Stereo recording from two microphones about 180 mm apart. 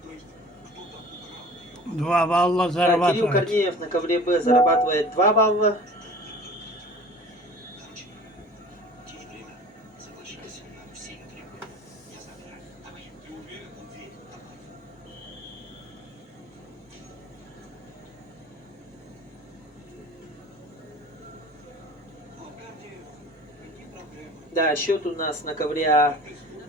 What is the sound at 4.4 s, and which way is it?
A man's voice, 15° left (ahead or behind).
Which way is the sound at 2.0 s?
5° left (ahead or behind).